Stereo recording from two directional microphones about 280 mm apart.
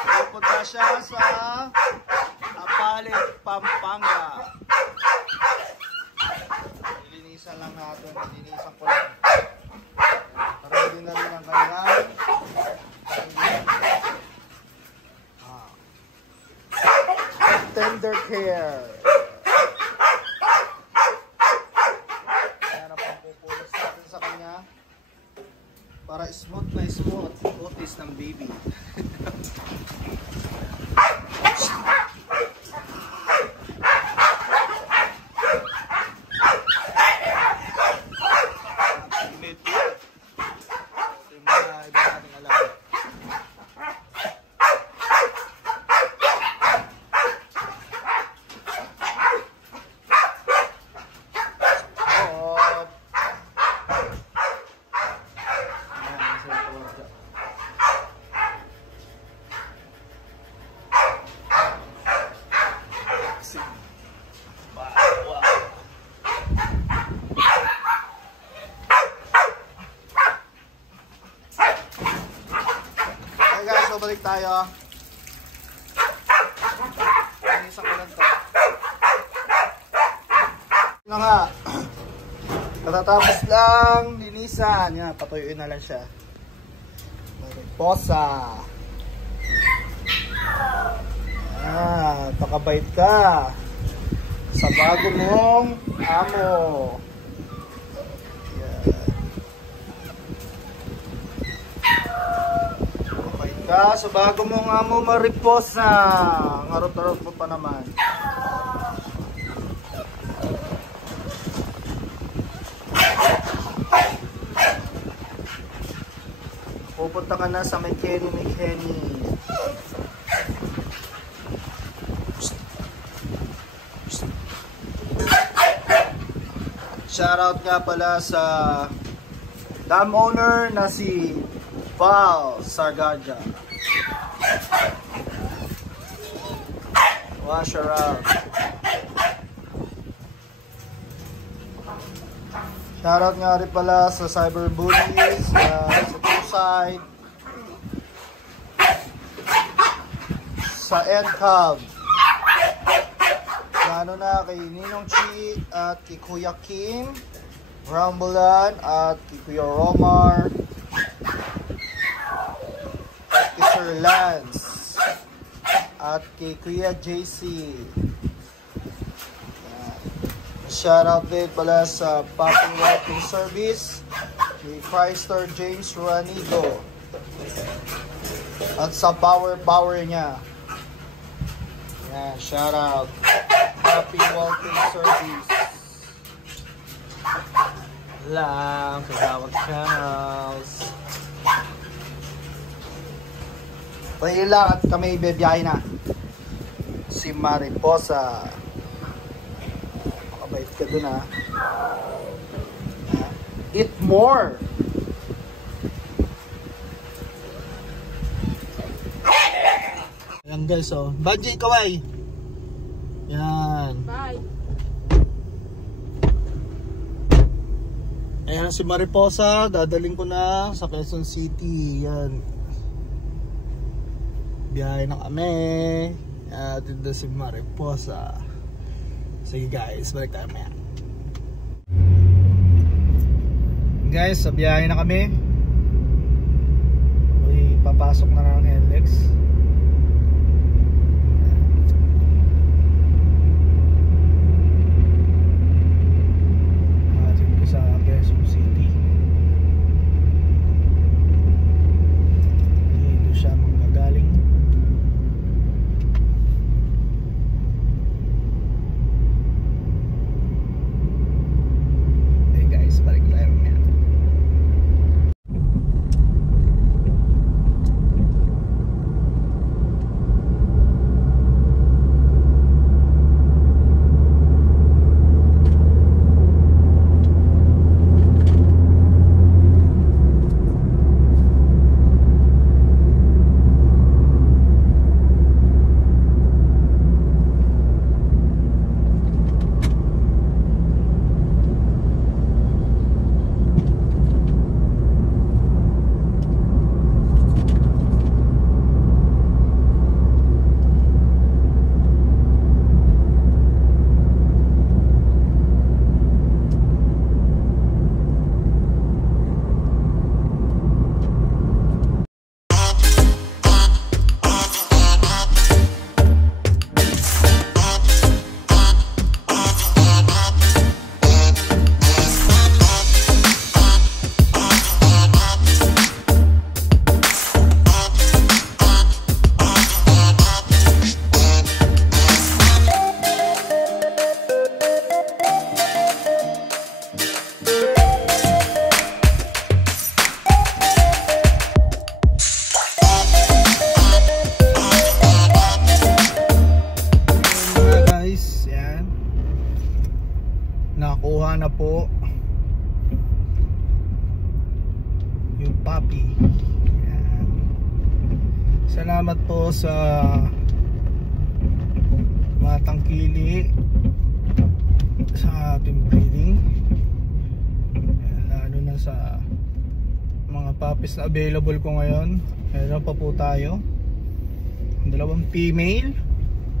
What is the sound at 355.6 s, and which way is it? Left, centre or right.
Vehicle, centre.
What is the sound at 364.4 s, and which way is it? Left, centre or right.
Vehicle, centre.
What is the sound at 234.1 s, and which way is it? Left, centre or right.
Speech, centre.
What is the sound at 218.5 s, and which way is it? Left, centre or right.
Speech, left.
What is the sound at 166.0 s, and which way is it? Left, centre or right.
Speech, centre.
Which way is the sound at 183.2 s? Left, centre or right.
Right.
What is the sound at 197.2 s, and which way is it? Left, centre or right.
Speech, centre.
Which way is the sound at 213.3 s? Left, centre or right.
Centre.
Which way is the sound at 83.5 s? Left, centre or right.
Centre.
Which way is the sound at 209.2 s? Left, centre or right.
Right.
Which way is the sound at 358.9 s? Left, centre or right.
Centre.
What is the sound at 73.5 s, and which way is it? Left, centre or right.
Speech, centre.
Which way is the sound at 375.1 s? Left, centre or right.
Centre.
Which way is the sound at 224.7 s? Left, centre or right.
Centre.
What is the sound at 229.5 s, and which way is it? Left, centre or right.
Speech, centre.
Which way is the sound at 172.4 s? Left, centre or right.
Right.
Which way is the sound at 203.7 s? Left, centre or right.
Centre.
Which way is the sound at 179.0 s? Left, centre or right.
Centre.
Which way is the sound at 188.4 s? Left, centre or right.
Centre.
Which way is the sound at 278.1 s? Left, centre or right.
Centre.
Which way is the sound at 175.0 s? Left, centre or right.
Centre.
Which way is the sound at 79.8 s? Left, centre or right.
Right.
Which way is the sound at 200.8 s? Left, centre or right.
Centre.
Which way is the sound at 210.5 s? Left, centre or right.
Centre.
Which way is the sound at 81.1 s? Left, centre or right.
Centre.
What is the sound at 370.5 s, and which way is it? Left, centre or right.
Speech, centre.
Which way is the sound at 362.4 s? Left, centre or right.
Centre.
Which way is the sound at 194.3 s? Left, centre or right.
Centre.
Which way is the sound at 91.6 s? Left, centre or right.
Centre.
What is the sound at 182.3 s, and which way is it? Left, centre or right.
Speech, centre.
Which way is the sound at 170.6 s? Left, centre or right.
Centre.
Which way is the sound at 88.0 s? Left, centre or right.
Centre.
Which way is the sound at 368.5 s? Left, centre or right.
Centre.